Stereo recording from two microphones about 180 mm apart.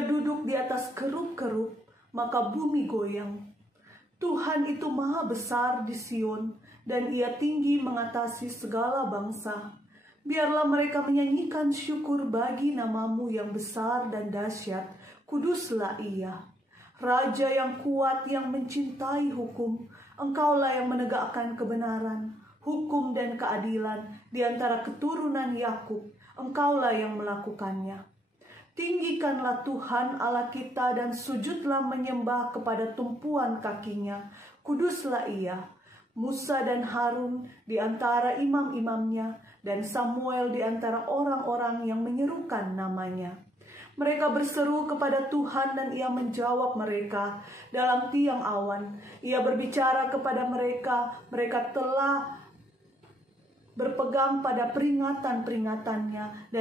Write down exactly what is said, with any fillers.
Duduk di atas kerub-kerub, maka bumi goyang. Tuhan itu maha besar di Sion, dan ia tinggi mengatasi segala bangsa. Biarlah mereka menyanyikan syukur bagi namamu yang besar dan dahsyat, kuduslah ia. Raja yang kuat yang mencintai hukum, engkaulah yang menegakkan kebenaran, hukum dan keadilan di antara keturunan Yakub, engkaulah yang melakukannya. Tinggikanlah Tuhan Allah kita dan sujudlah menyembah kepada tumpuan kakinya, kuduslah ia. Musa dan Harun di antara imam-imamnya, dan Samuel di antara orang-orang yang menyerukan namanya. Mereka berseru kepada Tuhan dan ia menjawab mereka dalam tiang awan. Ia berbicara kepada mereka, mereka telah berpegang pada peringatan-peringatannya.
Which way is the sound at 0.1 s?
15° right (ahead or behind).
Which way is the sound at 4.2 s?
15° right (ahead or behind).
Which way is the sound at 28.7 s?
15° right (ahead or behind).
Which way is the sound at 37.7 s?
15° right (ahead or behind).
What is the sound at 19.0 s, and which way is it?
A woman's voice, 15° right (ahead or behind).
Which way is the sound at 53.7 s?
15° right (ahead or behind).